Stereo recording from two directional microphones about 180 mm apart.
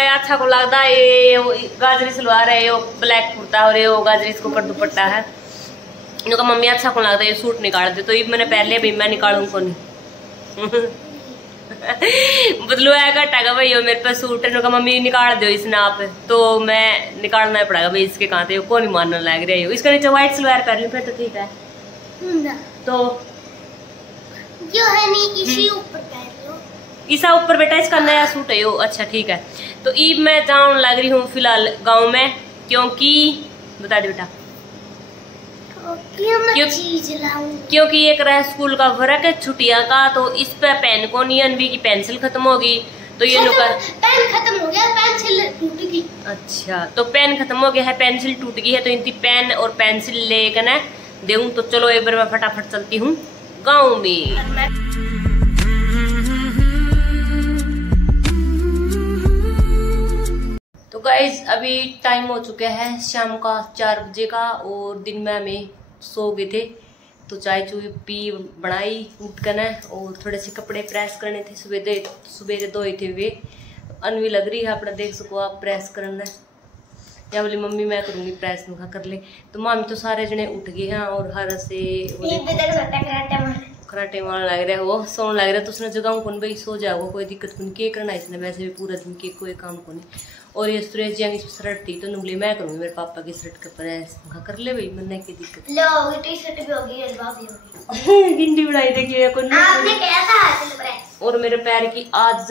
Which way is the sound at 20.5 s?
5° right (ahead or behind).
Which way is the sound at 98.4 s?
10° left (ahead or behind).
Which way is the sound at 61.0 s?
5° left (ahead or behind).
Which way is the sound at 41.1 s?
5° right (ahead or behind).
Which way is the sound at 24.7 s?
30° right (ahead or behind).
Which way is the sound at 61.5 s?
10° left (ahead or behind).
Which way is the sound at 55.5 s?
Centre (ahead or behind).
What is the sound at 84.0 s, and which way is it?
Speech, 5° left (ahead or behind).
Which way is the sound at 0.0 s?
Centre (ahead or behind).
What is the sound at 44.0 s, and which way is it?
Speech, 40° right (ahead or behind).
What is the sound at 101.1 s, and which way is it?
Speech, 10° left (ahead or behind).